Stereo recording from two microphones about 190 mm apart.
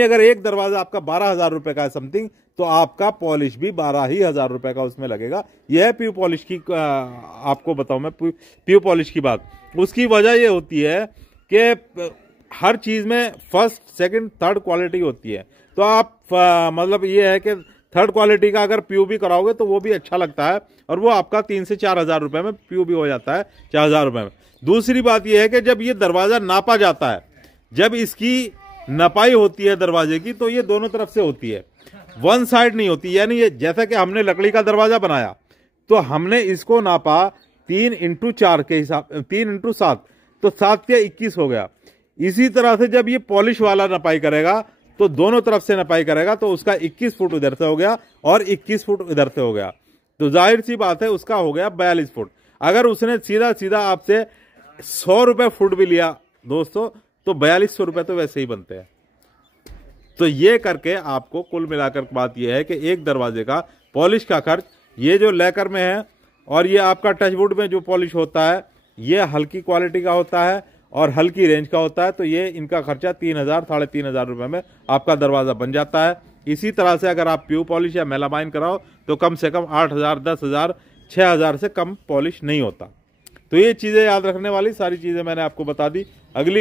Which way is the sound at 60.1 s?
5° left (ahead or behind).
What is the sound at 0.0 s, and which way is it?
A man's voice, 10° left (ahead or behind).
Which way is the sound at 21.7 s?
Centre (ahead or behind).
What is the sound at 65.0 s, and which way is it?
A man's voice, 10° left (ahead or behind).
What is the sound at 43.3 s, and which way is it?
A man's voice, 5° right (ahead or behind).